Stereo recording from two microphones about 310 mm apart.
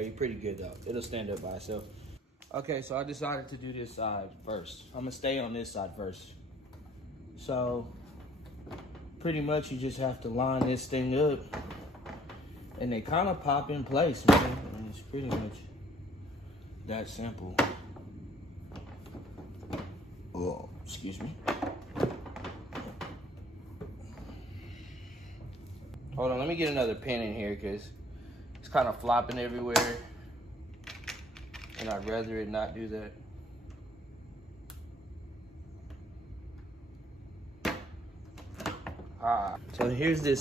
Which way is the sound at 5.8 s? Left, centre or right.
Left.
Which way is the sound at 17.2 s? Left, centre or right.
Left.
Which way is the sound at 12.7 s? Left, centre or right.
Centre.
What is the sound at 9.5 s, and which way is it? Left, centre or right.
Speech, centre.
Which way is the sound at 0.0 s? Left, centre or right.
Right.